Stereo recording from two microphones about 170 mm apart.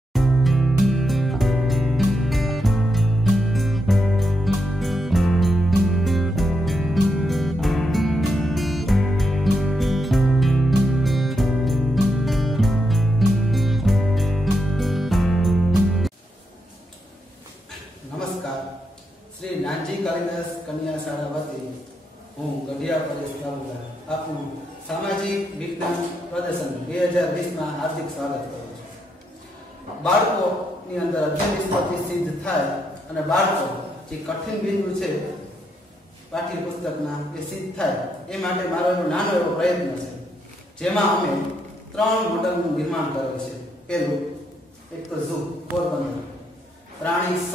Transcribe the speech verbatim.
श्री नानजी कालिदास कन्या शाळा वती हूँ गढ़िया परेश काबुला आपू सामाजिक विज्ञान प्रदर्शन બે હજાર વીસ में हार्दिक स्वागत करूँ छूं। बाळकोनी अंदर अध्ययन निष्पत्ति सिद्ध थाय अने बाळको जे कठिन बिंदु छे पाठ्यपुस्तकना ए सिद्ध थाय ए माटे मारो एवो नानो एवो प्रयत्न छे जेमां अमे त्रण मॉडलनुं निर्माण करेल छे। पहेलुं एक तो ઝૂ पोरबंदर प्राणी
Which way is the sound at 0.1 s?
Centre (ahead or behind).